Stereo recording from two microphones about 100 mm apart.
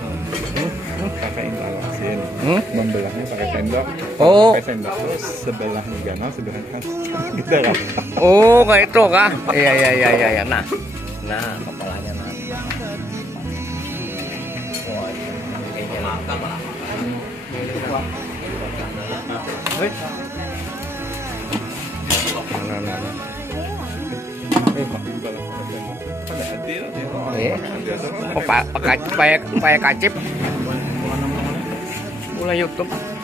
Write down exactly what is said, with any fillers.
Pakai interloksin, hmm? Membelahnya pakai sendok. Oh. Pakai sendok terus sebelahnya ganal, sebelahnya khas. Gitu kan? Oh, kayak itu kah? Iya iya iya iya ya. Nah, nah kepalanya nah. Wah, ini makan lah. Nah, nah, nah. Pada adil, ya. Oh, pakai pakai kacip. Mulai YouTube.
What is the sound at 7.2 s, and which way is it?
Speech, 25° right (ahead or behind).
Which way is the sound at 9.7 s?
5° right (ahead or behind).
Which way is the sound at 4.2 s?
50° right (ahead or behind).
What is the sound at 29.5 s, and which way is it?
Speech, 25° right (ahead or behind).